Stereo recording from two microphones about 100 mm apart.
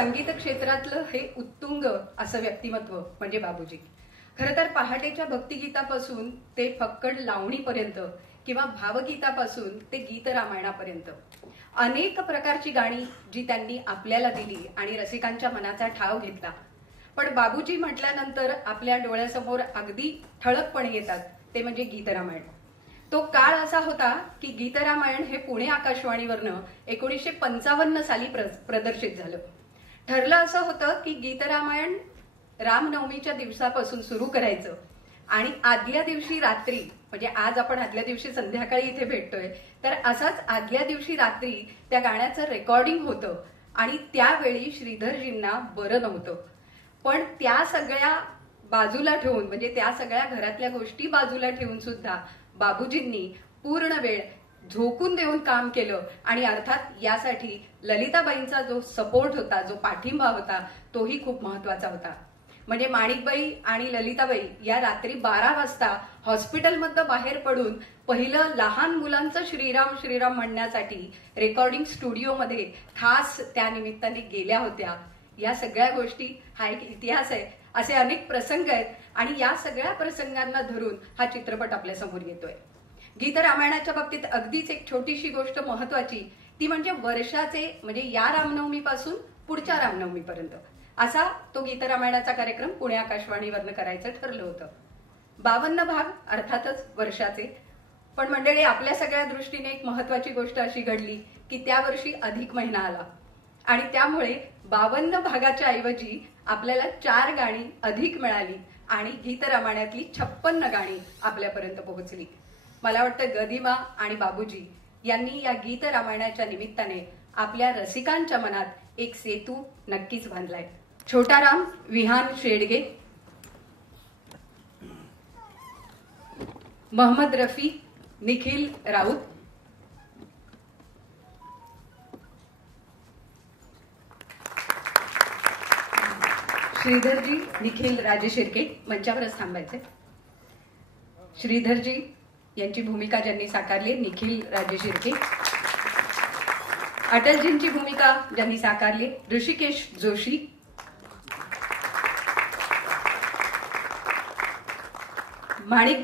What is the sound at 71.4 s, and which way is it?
A woman's voice, 15° left (ahead or behind).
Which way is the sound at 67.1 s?
15° left (ahead or behind).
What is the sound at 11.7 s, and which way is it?
A woman's voice, 15° left (ahead or behind).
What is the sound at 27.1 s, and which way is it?
A woman's voice, 15° left (ahead or behind).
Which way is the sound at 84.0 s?
15° left (ahead or behind).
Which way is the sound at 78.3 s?
15° left (ahead or behind).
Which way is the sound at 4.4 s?
15° left (ahead or behind).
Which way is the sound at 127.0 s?
15° left (ahead or behind).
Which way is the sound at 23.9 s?
15° left (ahead or behind).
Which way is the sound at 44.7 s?
15° left (ahead or behind).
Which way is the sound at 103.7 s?
15° left (ahead or behind).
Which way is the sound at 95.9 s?
15° left (ahead or behind).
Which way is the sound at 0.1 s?
15° left (ahead or behind).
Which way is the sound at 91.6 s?
15° left (ahead or behind).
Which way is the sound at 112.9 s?
15° left (ahead or behind).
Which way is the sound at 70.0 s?
45° right (ahead or behind).